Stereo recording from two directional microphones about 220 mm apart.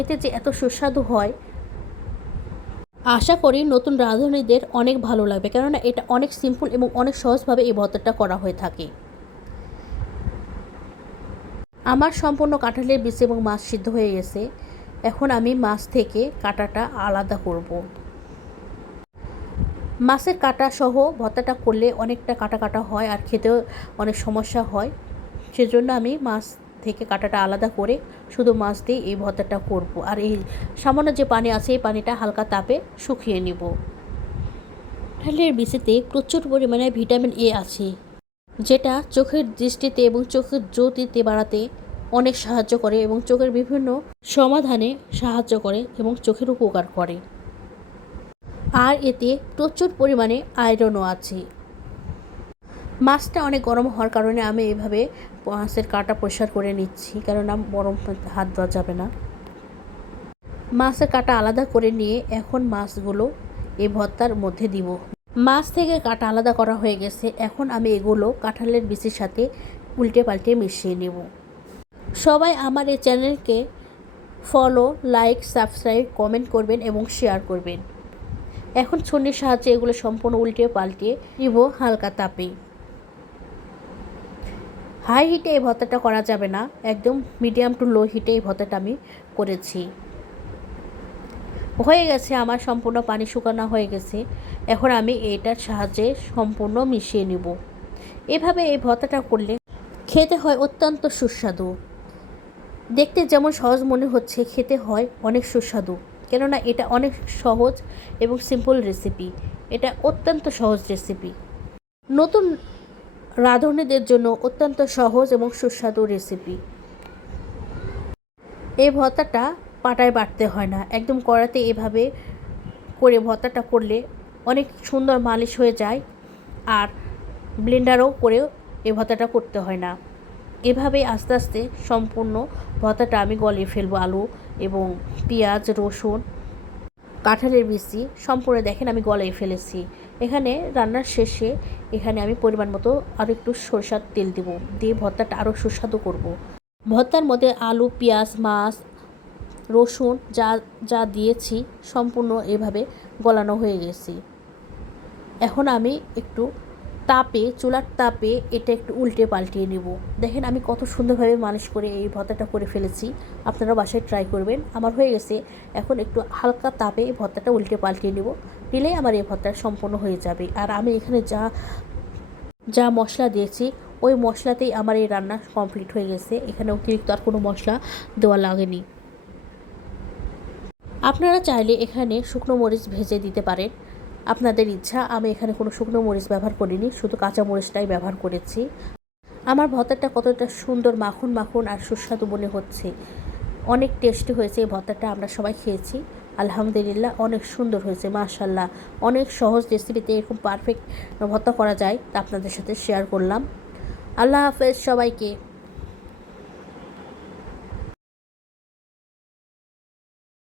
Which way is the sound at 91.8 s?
10° left (ahead or behind).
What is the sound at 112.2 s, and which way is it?
A woman's voice, 20° left (ahead or behind).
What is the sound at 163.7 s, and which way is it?
A woman's voice, 10° left (ahead or behind).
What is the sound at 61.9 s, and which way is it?
A woman's voice, 40° left (ahead or behind).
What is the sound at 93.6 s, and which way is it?
A woman's voice, 5° left (ahead or behind).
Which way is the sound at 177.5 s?
30° left (ahead or behind).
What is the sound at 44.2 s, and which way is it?
A woman's voice, 30° left (ahead or behind).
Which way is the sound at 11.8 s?
20° left (ahead or behind).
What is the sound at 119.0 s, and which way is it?
A woman's voice, 15° left (ahead or behind).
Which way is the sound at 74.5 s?
20° left (ahead or behind).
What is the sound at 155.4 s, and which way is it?
A woman's voice, 20° left (ahead or behind).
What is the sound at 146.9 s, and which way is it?
A woman's voice, 25° left (ahead or behind).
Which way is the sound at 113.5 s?
20° left (ahead or behind).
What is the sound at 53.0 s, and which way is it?
A woman's voice, 15° left (ahead or behind).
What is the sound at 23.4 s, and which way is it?
A woman's voice, 10° left (ahead or behind).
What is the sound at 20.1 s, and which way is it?
A woman's voice, 15° left (ahead or behind).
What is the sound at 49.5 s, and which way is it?
A woman's voice, 20° left (ahead or behind).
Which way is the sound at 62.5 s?
15° left (ahead or behind).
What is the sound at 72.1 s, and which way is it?
A woman's voice, 25° left (ahead or behind).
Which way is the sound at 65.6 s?
25° left (ahead or behind).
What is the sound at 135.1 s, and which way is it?
A woman's voice, 10° left (ahead or behind).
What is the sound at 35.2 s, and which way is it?
A woman's voice, 30° left (ahead or behind).